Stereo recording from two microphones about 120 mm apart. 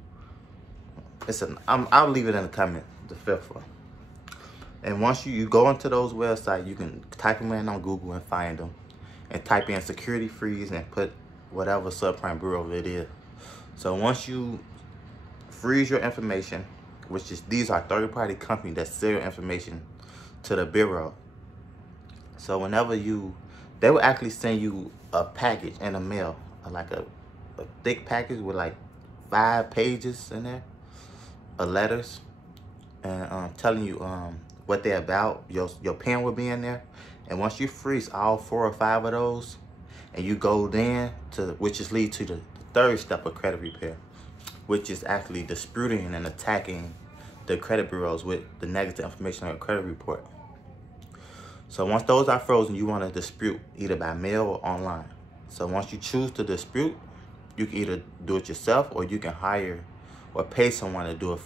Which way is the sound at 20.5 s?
Centre (ahead or behind).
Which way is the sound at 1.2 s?
Centre (ahead or behind).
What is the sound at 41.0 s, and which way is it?
Speech, 5° left (ahead or behind).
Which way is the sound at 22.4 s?
Centre (ahead or behind).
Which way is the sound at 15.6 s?
Centre (ahead or behind).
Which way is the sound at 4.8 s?
Centre (ahead or behind).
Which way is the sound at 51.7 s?
5° left (ahead or behind).